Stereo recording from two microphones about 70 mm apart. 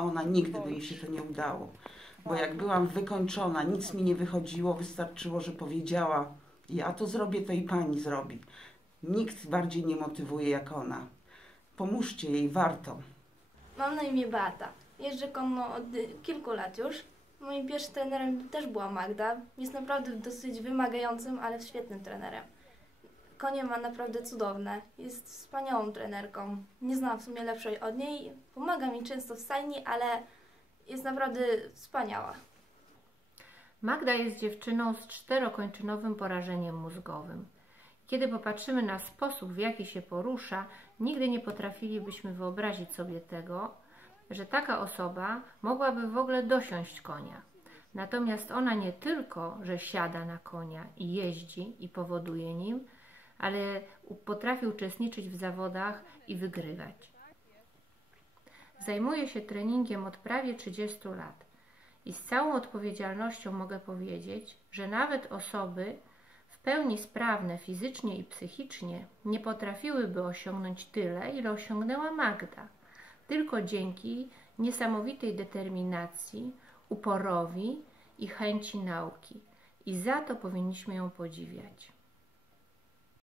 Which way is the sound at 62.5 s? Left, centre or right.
Centre.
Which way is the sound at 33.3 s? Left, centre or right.
Right.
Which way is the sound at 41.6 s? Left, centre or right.
Right.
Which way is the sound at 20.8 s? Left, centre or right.
Centre.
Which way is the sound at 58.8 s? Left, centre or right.
Centre.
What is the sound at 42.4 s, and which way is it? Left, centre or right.
A woman's voice, right.